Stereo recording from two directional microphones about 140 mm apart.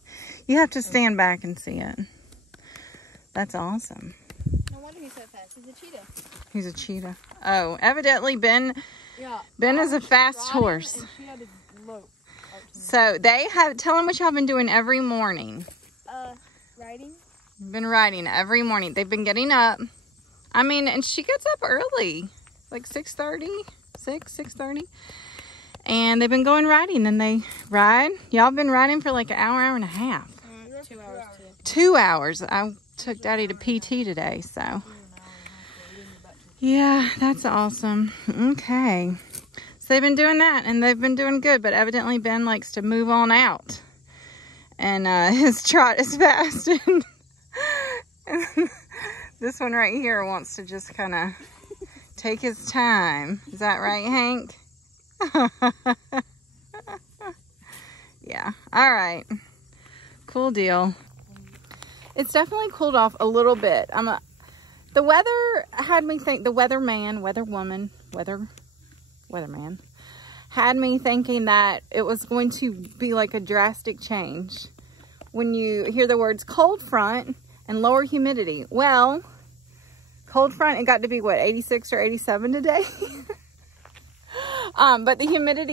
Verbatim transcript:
You have to stand back and see it. That's awesome. No wonder he's so fast. He's a cheetah. He's a cheetah. Oh, evidently Ben, yeah, Ben is a fast horse. And she had to lope. So they have, tell them what y'all been doing every morning. Uh, riding. Been riding every morning. They've been getting up. I mean, and she gets up early, like six thirty, six, six thirty. And they've been going riding, and they ride. Y'all been riding for like an hour, hour and a half. Mm, two hours, too. Two hours. I took Daddy to P T today, so. Yeah, that's awesome. Okay. So they've been doing that, and they've been doing good, but evidently Ben likes to move on out. And uh, his trot is fast. And this one right here wants to just kind of take his time. Is that right, Hank? Yeah. All right. Cool deal. It's definitely cooled off a little bit. I'm a, the weather had me think, the weatherman, weather woman, weather, weatherman, had me thinking that it was going to be like a drastic change when you hear the words cold front and lower humidity. Well, cold front, it got to be what, eighty-six or eighty-seven today? um, but the humidity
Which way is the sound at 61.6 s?
30° right (ahead or behind).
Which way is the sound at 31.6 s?
30° left (ahead or behind).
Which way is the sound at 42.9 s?
30° left (ahead or behind).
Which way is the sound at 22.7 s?
30° left (ahead or behind).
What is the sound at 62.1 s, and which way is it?
Speech, 30° right (ahead or behind).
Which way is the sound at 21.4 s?
35° left (ahead or behind).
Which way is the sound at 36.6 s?
40° left (ahead or behind).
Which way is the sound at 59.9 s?
35° left (ahead or behind).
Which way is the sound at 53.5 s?
25° left (ahead or behind).